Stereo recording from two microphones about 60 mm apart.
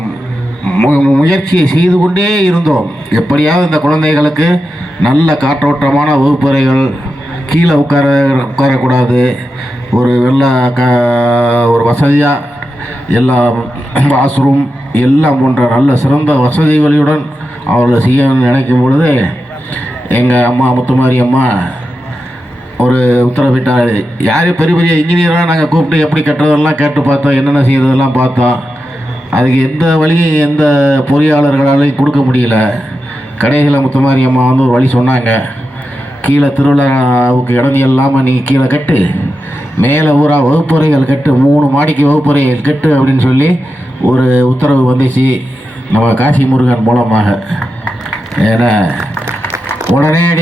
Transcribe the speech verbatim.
முயற்சியை செய்து கொண்டே இருந்தோம். எப்படியாவது இந்த குழந்தைகளுக்கு நல்ல காற்றோட்டமான வகுப்பறைகள், கீழே உட்கார உட்காரக்கூடாது, ஒரு நல்ல க ஒரு வசதியாக எல்லா வாஷ்ரூம் எல்லாம் போன்ற நல்ல சிறந்த வசதிகளுடன் அவர்களை செய்யணும்னு நினைக்கும் பொழுது எங்கள் அம்மா முத்துமாரி அம்மா ஒரு உத்தரவிட்டார். யாரும் பெரிய பெரிய இன்ஜினியராக நாங்கள் கூப்பிட்டு எப்படி கட்டுறதெல்லாம் கேட்டு பார்த்தோம், என்னென்ன செய்கிறதெல்லாம் பார்த்தோம். அதுக்கு எந்த வழியும் எந்த பொறியாளர்களாலையும் கொடுக்க முடியல. கடைசியில் முத்துமாரி அம்மா வந்து ஒரு வழி சொன்னாங்க. கீழே திருவிழாவுக்கு இடஞ்சி இல்லாமல் நீங்கள் கீழே கட்டு, மேலே ஊரா வகுப்பறைகள் கட்டு, மூணு மாடிக்கு வகுப்பறைகள் கட்டு அப்படின்னு சொல்லி ஒரு உத்தரவு வந்துச்சு நம்ம காசி முருகன் மூலமாக. ஏன்னா உடனே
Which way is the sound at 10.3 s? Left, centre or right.
Centre.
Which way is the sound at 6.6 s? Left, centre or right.
Centre.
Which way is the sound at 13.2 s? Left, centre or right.
Centre.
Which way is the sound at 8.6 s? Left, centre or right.
Centre.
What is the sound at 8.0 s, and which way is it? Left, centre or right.
Mantra, centre.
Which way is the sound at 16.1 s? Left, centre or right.
Left.